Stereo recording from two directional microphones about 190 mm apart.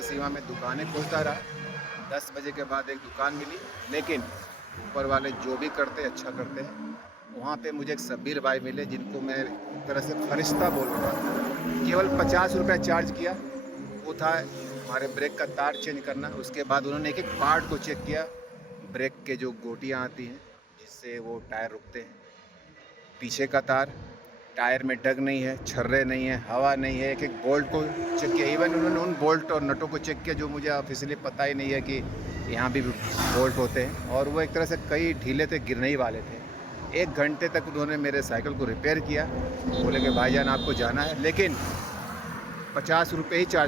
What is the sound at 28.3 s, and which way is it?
A man's voice, centre (ahead or behind).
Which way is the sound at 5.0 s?
Centre (ahead or behind).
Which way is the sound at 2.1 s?
Centre (ahead or behind).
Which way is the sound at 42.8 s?
Centre (ahead or behind).